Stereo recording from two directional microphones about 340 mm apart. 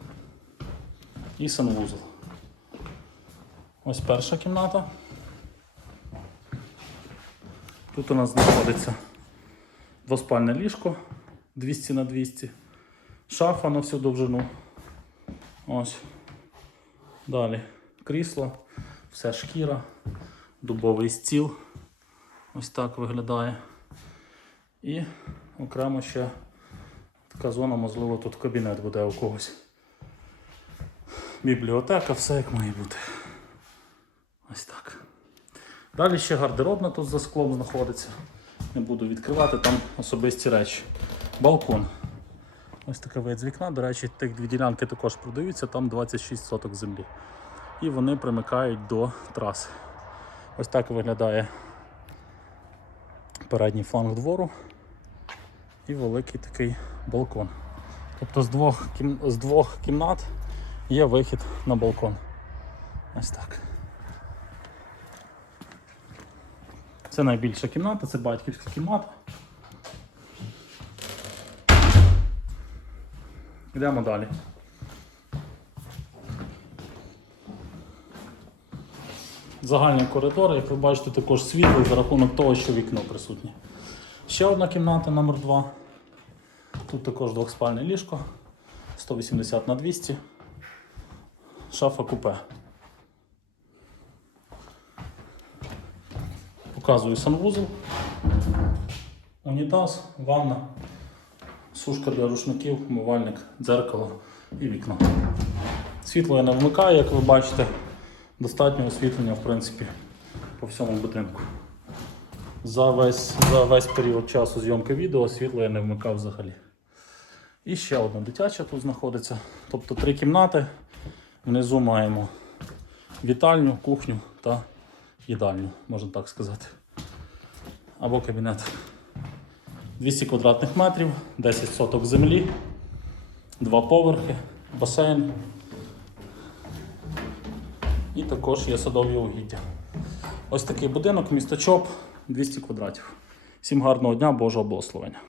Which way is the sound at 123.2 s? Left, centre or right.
Centre.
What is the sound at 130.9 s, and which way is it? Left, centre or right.
Speech, left.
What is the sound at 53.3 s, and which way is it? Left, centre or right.
Speech, centre.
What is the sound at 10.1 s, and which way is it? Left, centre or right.
Speech, centre.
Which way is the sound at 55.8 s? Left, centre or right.
Centre.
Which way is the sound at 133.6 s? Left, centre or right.
Left.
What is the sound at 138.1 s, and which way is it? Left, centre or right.
A man's voice, centre.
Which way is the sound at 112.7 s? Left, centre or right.
Centre.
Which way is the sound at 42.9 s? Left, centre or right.
Centre.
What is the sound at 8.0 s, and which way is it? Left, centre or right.
Speech, centre.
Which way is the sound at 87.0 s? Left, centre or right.
Centre.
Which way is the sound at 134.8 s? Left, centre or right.
Centre.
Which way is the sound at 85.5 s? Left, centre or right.
Left.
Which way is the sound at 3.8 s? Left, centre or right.
Centre.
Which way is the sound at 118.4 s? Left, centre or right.
Centre.